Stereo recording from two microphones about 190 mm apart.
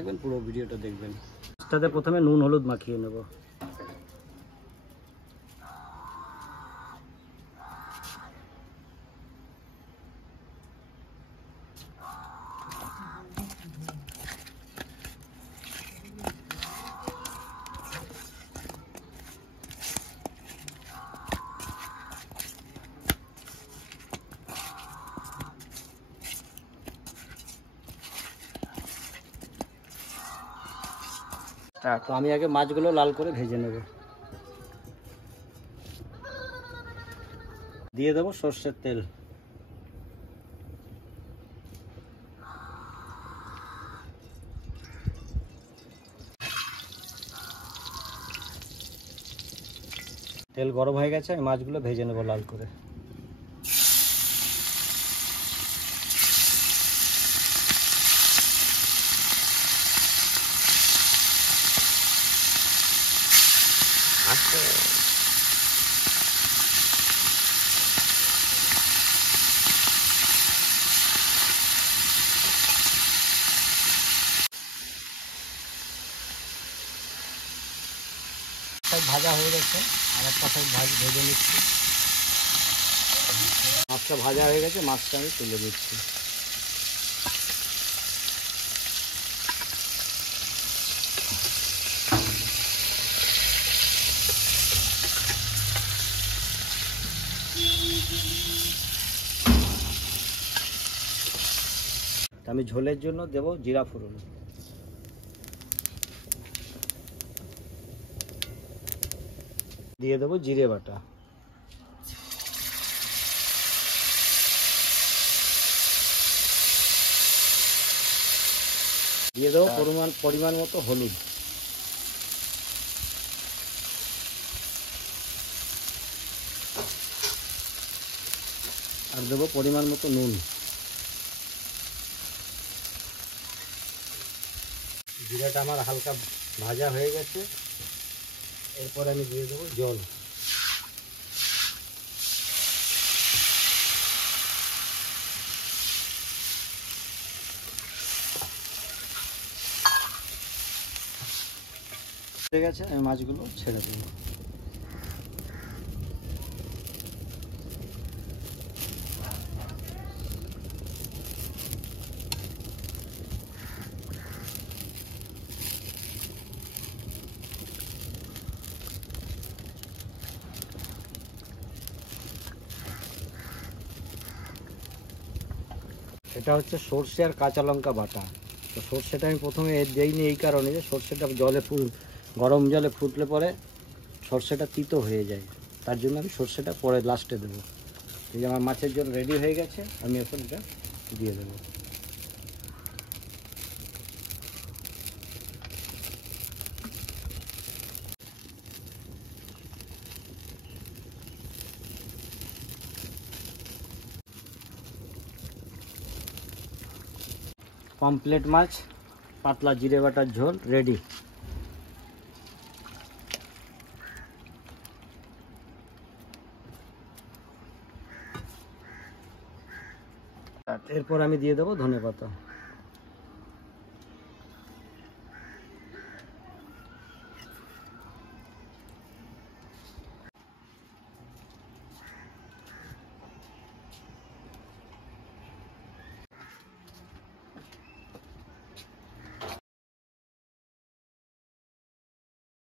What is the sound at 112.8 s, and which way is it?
Sizzle, centre (ahead or behind).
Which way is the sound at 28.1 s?
Centre (ahead or behind).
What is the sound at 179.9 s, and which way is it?
Speech, 55° left (ahead or behind).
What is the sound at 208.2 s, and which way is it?
Speech, 25° left (ahead or behind).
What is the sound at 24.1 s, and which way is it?
Vehicle, centre (ahead or behind).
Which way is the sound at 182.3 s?
15° right (ahead or behind).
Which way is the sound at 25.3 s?
Centre (ahead or behind).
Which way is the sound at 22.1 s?
Centre (ahead or behind).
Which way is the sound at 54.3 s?
Centre (ahead or behind).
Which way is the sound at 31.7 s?
10° right (ahead or behind).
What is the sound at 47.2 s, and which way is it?
Drip, centre (ahead or behind).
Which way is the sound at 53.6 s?
Centre (ahead or behind).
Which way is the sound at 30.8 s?
Centre (ahead or behind).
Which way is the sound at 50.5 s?
30° right (ahead or behind).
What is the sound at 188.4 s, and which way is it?
Speech, 5° left (ahead or behind).